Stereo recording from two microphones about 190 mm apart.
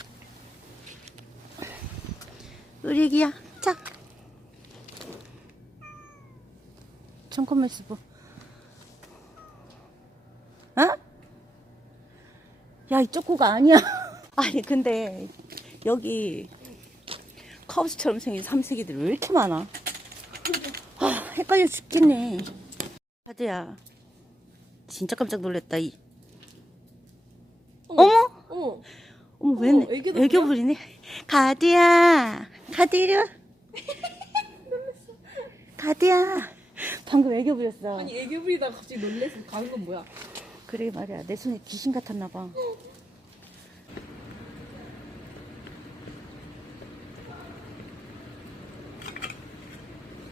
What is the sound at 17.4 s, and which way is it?
A woman's voice, 5° left (ahead or behind).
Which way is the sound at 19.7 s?
55° right (ahead or behind).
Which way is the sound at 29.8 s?
25° right (ahead or behind).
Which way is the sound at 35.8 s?
15° right (ahead or behind).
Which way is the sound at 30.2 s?
Centre (ahead or behind).